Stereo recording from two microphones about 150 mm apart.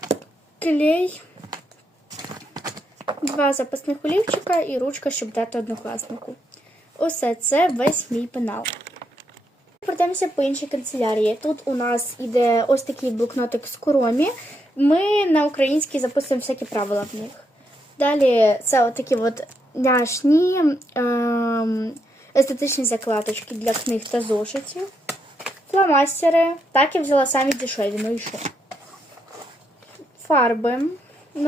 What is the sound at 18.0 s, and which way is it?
A woman's voice, 10° left (ahead or behind).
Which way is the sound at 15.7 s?
10° left (ahead or behind).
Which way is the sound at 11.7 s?
20° left (ahead or behind).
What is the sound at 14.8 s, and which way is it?
Speech, 5° left (ahead or behind).